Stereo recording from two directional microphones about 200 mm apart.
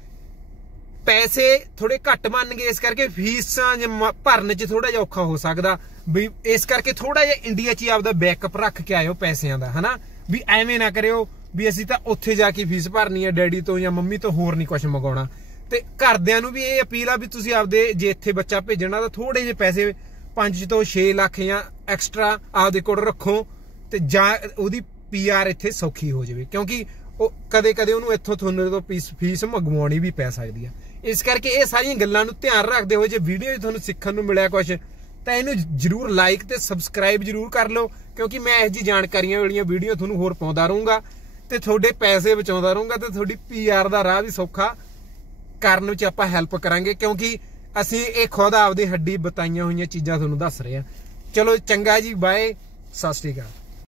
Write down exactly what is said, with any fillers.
पैसे थोड़े घट मन गए, इस करके फीसां भरने च थोड़ा जिहा औखा हो सकदा भी, इस करके थोड़ा जिहा इंडिया च आपदा बैकअप रख के आयो पैसिਆਂ दा, है ना। भी एवें ना करियो भी असीं तां उत्थे जाके फीस भरनी है डैडी तो या मम्मी तो, होर नहीं कुछ मंगाउणा। ते घरदिਆਂ ਨੂੰ भी ये अपील आ भी तुसीं आपदे जे इत्थे बच्चा भेजना तां थोड़े जे पैसे पांच तो छे लाख या एक्सट्रा आपदे कोल रखो ते जां ओहदी पी आर इत्थे सौखी हो जाए, क्योंकि कदे कदे उन्होंने इत्थों थोड़े तो फीस फीस मंगवानी भी पै सकती है। इस करके ये सारियां गल्लां नूं ध्यान रखते हुए जो वीडियो तुहानूं सीखण नूं मिलिया कुछ तो इनू जरूर लाइक ते सबसक्राइब जरूर कर लो, क्योंकि मैं इहो जी जानकारियां वालियां वीडियो तुहानूं होर पाउंदा रहूँगा ते तुहाडे पैसे बचाउंदा रहूँगा ते तुहाडी पी आर दा राह भी सौखा करन विच आपां हैल्प करांगे, क्योंकि असीं ये खुद आपदी हड्डी बताईयां होईयां चीज़ां तुहानूं दस रहे हां। चलो चंगा जी, बाय, सत श्री अकाल।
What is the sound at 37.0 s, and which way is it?
Speech, 15° left (ahead or behind).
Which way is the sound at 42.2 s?
15° left (ahead or behind).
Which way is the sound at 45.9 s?
15° left (ahead or behind).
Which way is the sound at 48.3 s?
20° left (ahead or behind).